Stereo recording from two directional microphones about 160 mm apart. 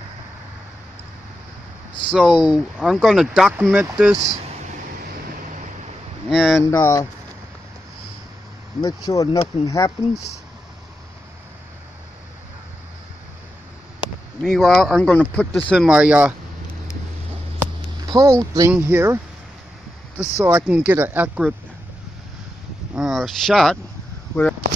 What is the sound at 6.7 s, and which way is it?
Speech, 20° left (ahead or behind).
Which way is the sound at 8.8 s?
20° left (ahead or behind).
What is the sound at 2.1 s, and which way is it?
Speech, 5° right (ahead or behind).